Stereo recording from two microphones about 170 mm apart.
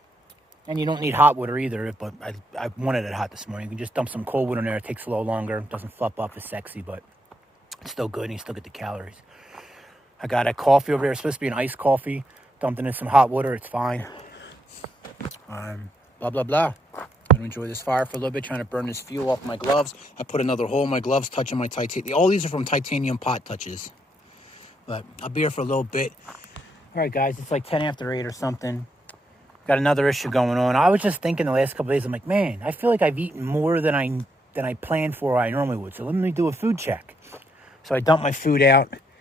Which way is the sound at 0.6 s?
25° right (ahead or behind).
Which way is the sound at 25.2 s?
45° left (ahead or behind).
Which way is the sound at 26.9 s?
60° left (ahead or behind).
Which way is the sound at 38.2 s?
50° left (ahead or behind).